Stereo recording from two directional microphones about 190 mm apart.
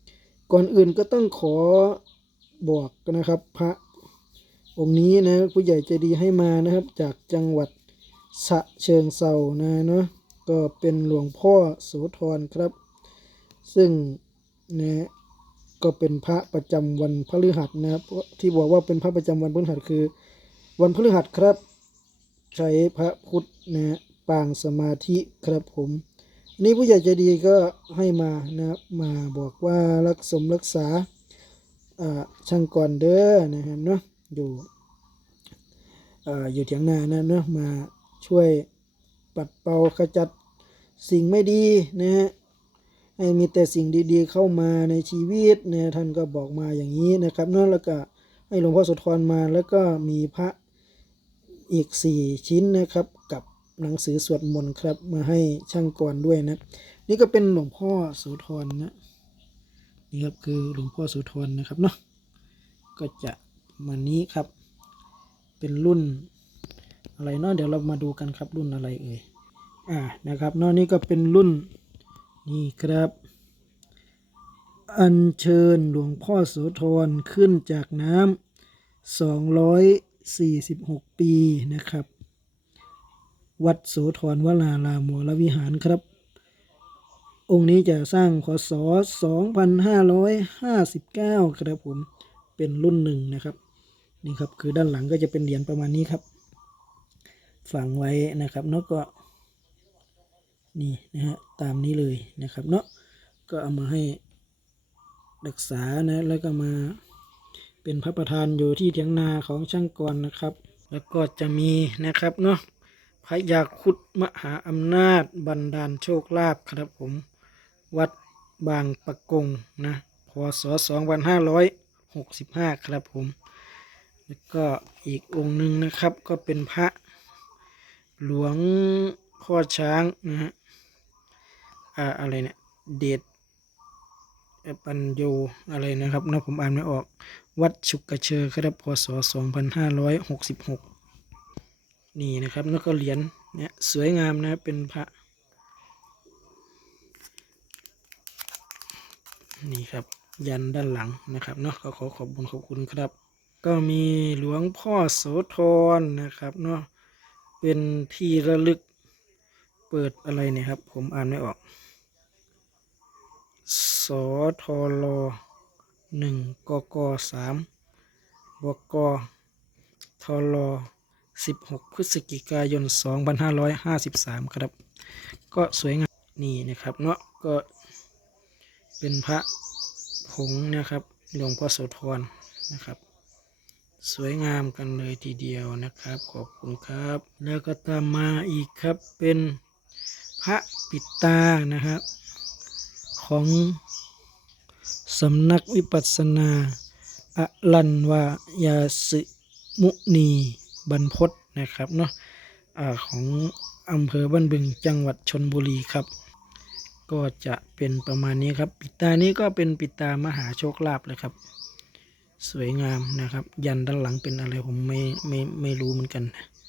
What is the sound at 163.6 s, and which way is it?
Speech, 5° right (ahead or behind).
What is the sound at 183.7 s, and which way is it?
Speech, centre (ahead or behind).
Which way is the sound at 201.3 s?
15° right (ahead or behind).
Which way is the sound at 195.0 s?
30° right (ahead or behind).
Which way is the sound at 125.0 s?
10° right (ahead or behind).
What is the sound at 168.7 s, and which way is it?
Speech, centre (ahead or behind).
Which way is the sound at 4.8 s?
10° right (ahead or behind).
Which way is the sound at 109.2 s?
5° right (ahead or behind).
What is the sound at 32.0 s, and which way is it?
Speech, 15° right (ahead or behind).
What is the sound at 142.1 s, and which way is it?
Speech, 5° right (ahead or behind).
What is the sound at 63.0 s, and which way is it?
Speech, 10° right (ahead or behind).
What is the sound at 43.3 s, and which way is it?
Speech, 10° right (ahead or behind).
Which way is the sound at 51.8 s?
5° right (ahead or behind).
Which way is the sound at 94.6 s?
10° right (ahead or behind).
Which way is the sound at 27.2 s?
25° right (ahead or behind).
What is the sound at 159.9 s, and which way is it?
Speech, 5° right (ahead or behind).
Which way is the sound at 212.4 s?
5° right (ahead or behind).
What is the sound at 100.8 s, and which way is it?
Speech, 10° right (ahead or behind).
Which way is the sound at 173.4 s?
5° right (ahead or behind).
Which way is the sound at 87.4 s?
10° right (ahead or behind).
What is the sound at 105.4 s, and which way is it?
Speech, 5° right (ahead or behind).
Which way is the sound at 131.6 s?
Centre (ahead or behind).